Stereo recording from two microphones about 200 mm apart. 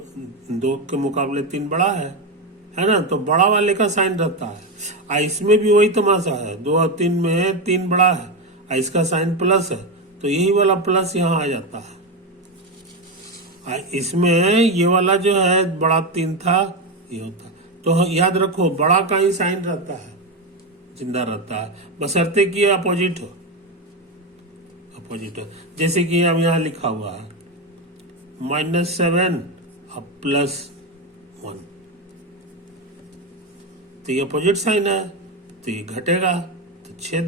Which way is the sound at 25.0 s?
35° right (ahead or behind).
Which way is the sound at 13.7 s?
35° right (ahead or behind).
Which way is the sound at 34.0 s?
35° right (ahead or behind).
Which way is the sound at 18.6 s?
35° right (ahead or behind).